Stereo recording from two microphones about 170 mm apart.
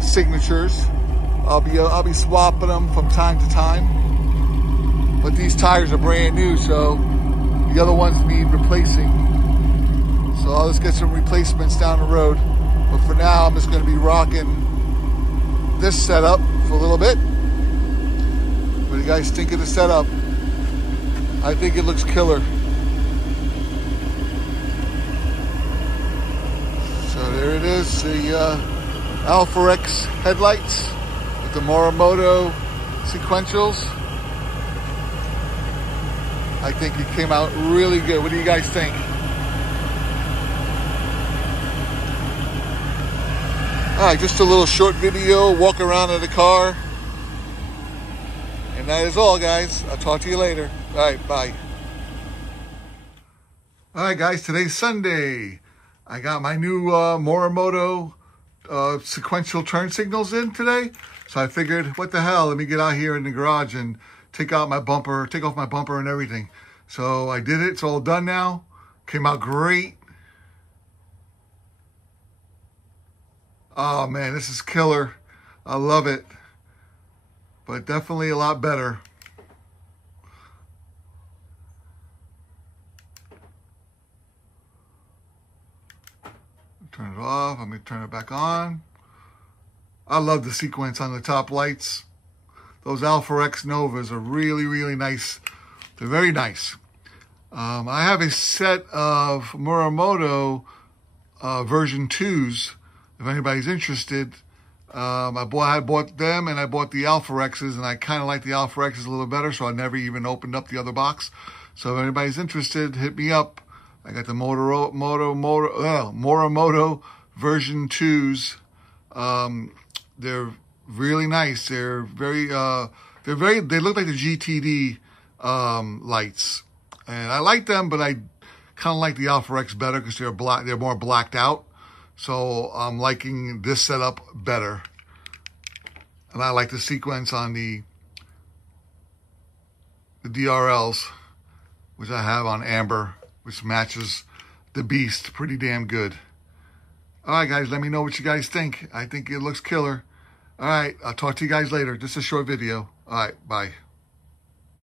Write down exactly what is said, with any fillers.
signatures. I'll be I'll be swapping them from time to time. But these tires are brand new, so the other ones need replacing. So I'll just get some replacements down the road. But for now, I'm just going to be rocking this setup for a little bit. What do you guys think of the setup? I think it looks killer. So there it is, the uh, Alpha X headlights with the Morimoto sequentials. I think it came out really good. What do you guys think? All right, just a little short video, walk around in the car. And that is all, guys. I'll talk to you later. All right, bye. All right, guys, today's Sunday. I got my new uh, Morimoto uh, sequential turn signals in today. So I figured, what the hell, let me get out here in the garage and take out my bumper, take off my bumper and everything. So I did it. It's all done now. Came out great. Oh, man, this is killer. I love it. But definitely a lot better. Turn it off. Let me turn it back on. I love the sequence on the top lights. Those Alpha X Novas are really, really nice. They're very nice. Um, I have a set of Morimoto uh, version twos. If anybody's interested, um, I, bought, I bought them and I bought the Alpha X's, and I kind of like the Alpha X's a little better, so I never even opened up the other box. So if anybody's interested, hit me up. I got the Moto, Moto, Moto, uh, Morimoto version twos. Um, they're really nice. They're very, uh, they're very, they look like the G T D um, lights. And I like them, but I kind of like the Alpha X better because they're black, they're more blacked out. So I'm liking this setup better. And I like the sequence on the, the D R Ls, which I have on amber, which matches the Beast pretty damn good. All right, guys, let me know what you guys think. I think it looks killer. All right, I'll talk to you guys later. Just a short video. All right, bye.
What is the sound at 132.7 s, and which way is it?
A man's voice, centre (ahead or behind).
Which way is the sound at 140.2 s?
Centre (ahead or behind).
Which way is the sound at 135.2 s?
50° right (ahead or behind).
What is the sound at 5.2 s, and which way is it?
A man's voice, centre (ahead or behind).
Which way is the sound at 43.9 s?
Centre (ahead or behind).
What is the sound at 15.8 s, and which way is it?
Speech, centre (ahead or behind).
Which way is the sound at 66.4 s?
Centre (ahead or behind).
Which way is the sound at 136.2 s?
Centre (ahead or behind).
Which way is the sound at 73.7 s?
Centre (ahead or behind).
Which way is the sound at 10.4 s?
Centre (ahead or behind).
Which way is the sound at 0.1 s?
5° right (ahead or behind).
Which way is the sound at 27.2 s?
5° right (ahead or behind).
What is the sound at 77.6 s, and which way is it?
Speech, centre (ahead or behind).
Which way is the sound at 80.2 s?
Centre (ahead or behind).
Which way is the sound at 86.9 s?
Centre (ahead or behind).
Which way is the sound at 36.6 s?
Centre (ahead or behind).